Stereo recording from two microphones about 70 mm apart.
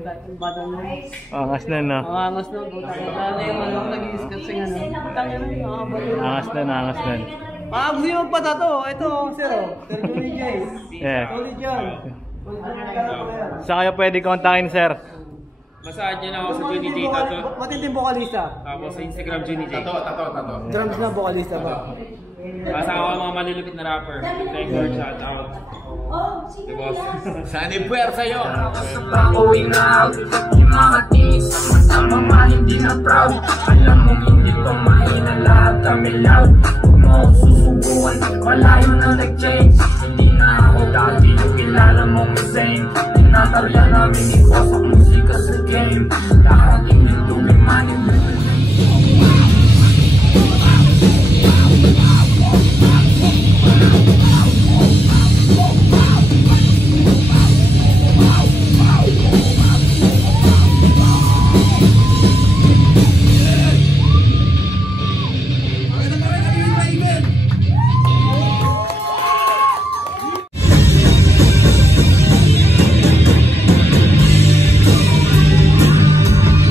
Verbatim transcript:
Angas na na. Angas na po. Lalo yung manok nag-i-sketch ng ano. Angas na na, angas na. Ah, gusto nyo magpata to. Ito, sir. Terjuni J. Yeah. Solid yan. Saan kayo pwede kontakin, sir? Basahan nyo lang ako sa Juni J Tato. Matinding vocalista. Tapos sa Instagram Juni J. Tato, tato, tato. Drums na vocalista ba? Basta ako mga malulupit na rapper. Thank you, shout out. Diba? Saan yung puwersa yun? Going out, yung mga tingin sama mga hindi na proud. Alam mo hindi ko mahina lahat kami loud. Huwag mo akong susubukan, malayo na nag-change. Hindi na ako dati yung kilala mong insane. Tinatarya namin ikos ang musika sa game. Darating yung tumiman yung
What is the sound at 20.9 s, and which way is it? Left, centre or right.
A man's voice, right.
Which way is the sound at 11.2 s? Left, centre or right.
Right.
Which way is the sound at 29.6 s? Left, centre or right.
Left.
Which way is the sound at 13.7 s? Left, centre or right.
Centre.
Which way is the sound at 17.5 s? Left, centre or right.
Right.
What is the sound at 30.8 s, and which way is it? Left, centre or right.
Music, centre.